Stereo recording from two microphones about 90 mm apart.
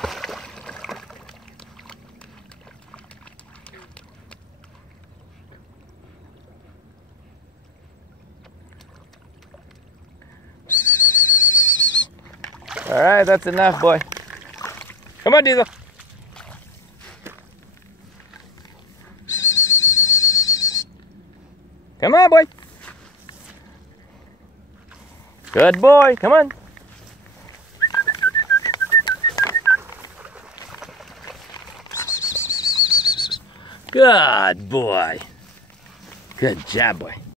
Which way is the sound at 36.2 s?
45° left (ahead or behind).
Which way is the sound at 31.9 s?
30° left (ahead or behind).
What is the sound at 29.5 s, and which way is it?
Telephone dialing, 30° left (ahead or behind).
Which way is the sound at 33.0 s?
55° left (ahead or behind).